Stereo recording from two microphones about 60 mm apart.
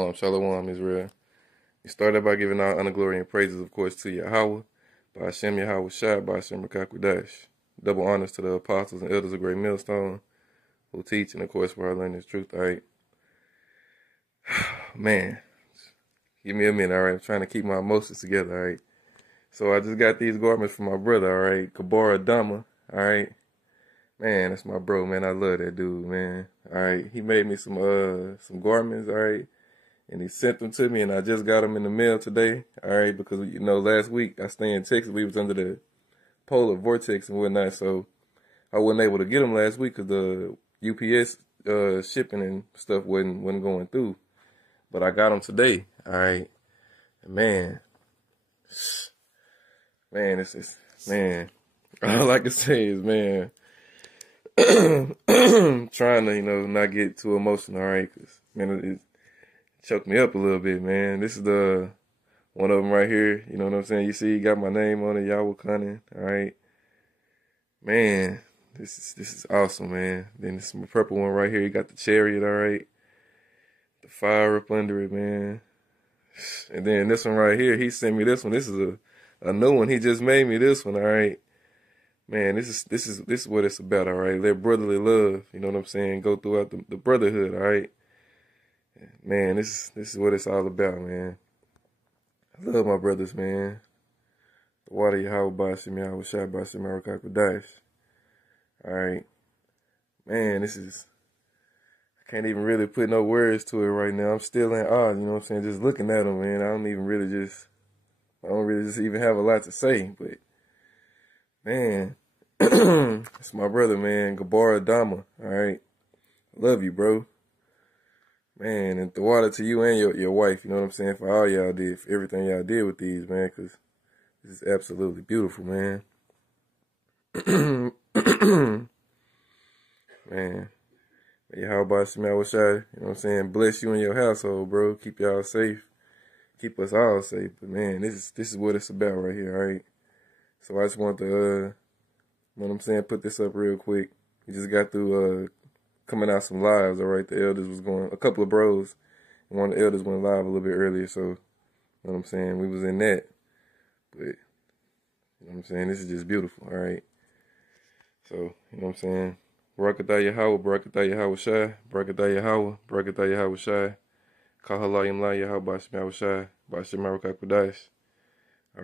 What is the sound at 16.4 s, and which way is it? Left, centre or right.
Speech, centre.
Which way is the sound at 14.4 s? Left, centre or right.
Centre.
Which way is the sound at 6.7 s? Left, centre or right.
Centre.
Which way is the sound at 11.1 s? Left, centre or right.
Right.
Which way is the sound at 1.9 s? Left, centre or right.
Centre.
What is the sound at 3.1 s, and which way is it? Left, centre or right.
Speech, centre.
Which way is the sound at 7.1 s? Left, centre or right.
Right.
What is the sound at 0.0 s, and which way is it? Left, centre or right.
Speech, centre.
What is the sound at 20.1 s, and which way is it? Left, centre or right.
Speech, left.